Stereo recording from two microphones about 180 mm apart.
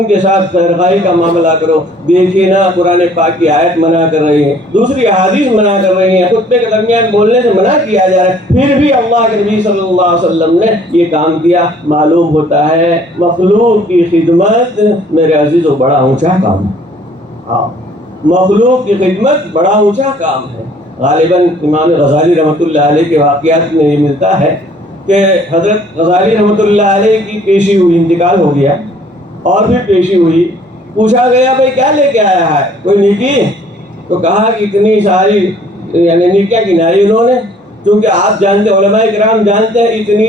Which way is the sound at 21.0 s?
45° right (ahead or behind).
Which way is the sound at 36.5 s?
40° right (ahead or behind).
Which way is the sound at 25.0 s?
40° right (ahead or behind).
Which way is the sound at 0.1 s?
40° right (ahead or behind).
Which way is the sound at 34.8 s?
40° right (ahead or behind).